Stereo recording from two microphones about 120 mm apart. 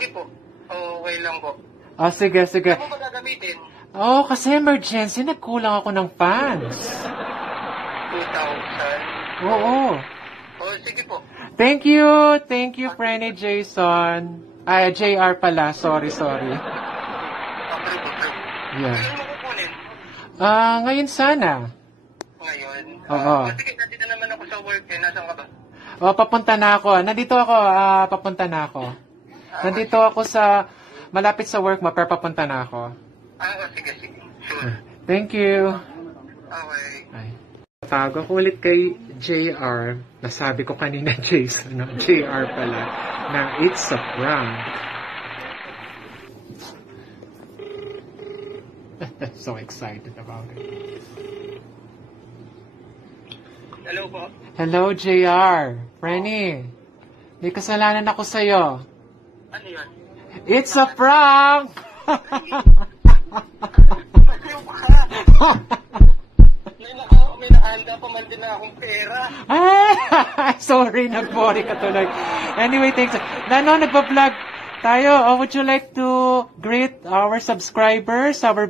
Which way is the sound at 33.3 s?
40° right (ahead or behind).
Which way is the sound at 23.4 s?
40° right (ahead or behind).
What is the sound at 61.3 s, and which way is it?
A woman's voice, centre (ahead or behind).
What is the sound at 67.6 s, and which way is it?
Speech, 40° right (ahead or behind).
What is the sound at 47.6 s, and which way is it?
Telephone, 25° right (ahead or behind).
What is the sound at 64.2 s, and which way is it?
Music, 25° right (ahead or behind).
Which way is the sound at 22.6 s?
40° right (ahead or behind).